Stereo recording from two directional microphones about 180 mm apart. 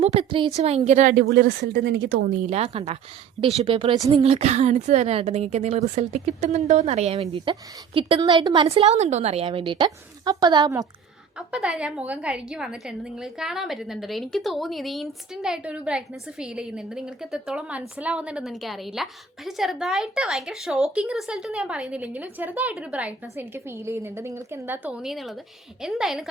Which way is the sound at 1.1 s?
60° right (ahead or behind).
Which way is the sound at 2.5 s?
35° right (ahead or behind).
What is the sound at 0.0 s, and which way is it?
A woman's voice, 35° right (ahead or behind).